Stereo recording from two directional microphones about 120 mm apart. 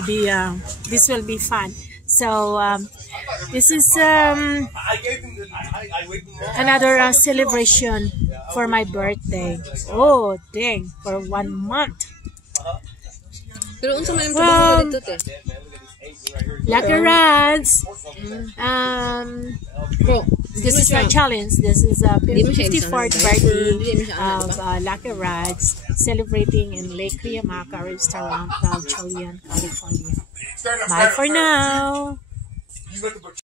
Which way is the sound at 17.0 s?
15° left (ahead or behind).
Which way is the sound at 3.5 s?
15° left (ahead or behind).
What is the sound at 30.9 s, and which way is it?
A woman's voice, centre (ahead or behind).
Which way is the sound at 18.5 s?
15° left (ahead or behind).